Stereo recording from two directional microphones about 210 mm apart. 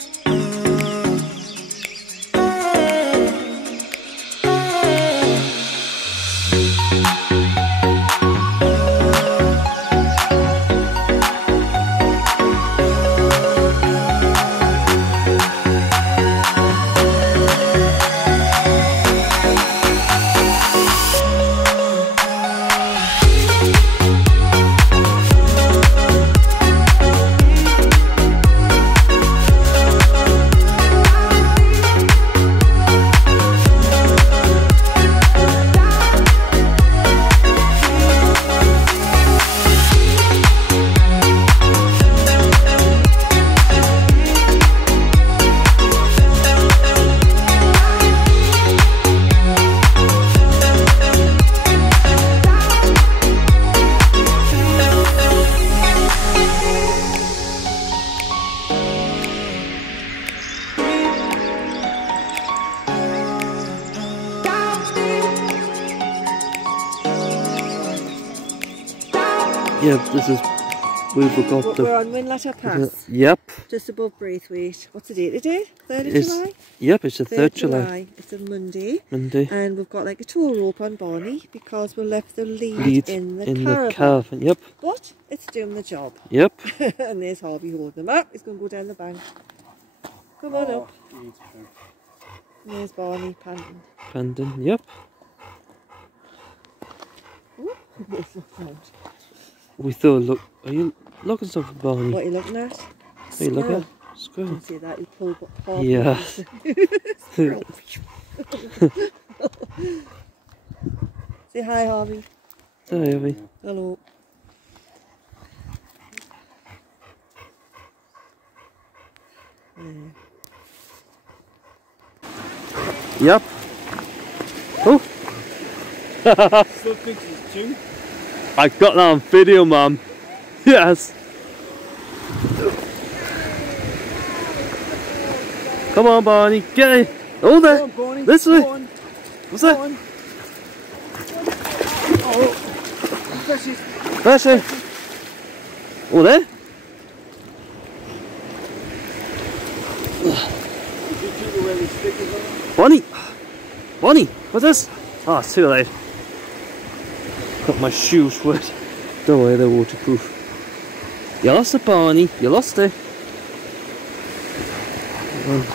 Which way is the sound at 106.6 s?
50° right (ahead or behind).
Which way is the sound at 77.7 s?
45° right (ahead or behind).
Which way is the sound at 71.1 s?
Centre (ahead or behind).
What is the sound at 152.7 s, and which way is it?
Speech, 10° right (ahead or behind).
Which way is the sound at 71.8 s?
25° right (ahead or behind).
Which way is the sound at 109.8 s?
45° right (ahead or behind).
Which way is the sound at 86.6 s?
35° right (ahead or behind).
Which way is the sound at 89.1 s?
20° right (ahead or behind).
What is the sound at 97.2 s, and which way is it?
Dog, 5° right (ahead or behind).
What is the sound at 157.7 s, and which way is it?
Speech, 10° right (ahead or behind).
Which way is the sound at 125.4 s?
45° right (ahead or behind).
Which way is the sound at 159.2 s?
25° right (ahead or behind).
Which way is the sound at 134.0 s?
45° right (ahead or behind).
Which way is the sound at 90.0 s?
35° right (ahead or behind).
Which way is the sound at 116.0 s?
Centre (ahead or behind).